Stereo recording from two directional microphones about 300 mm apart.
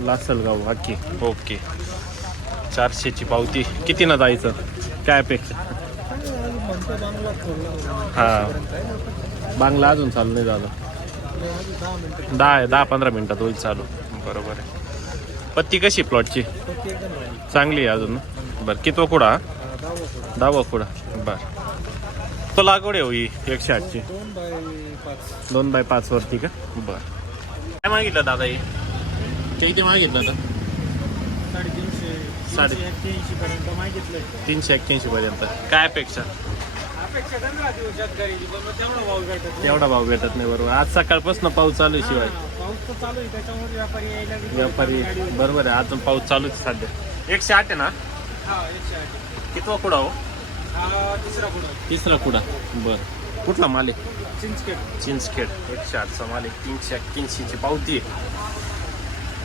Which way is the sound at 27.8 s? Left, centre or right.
Centre.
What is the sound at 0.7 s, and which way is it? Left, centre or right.
Speech, centre.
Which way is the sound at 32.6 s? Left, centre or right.
Centre.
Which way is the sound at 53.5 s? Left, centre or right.
Centre.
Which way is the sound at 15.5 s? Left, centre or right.
Centre.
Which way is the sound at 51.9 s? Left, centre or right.
Centre.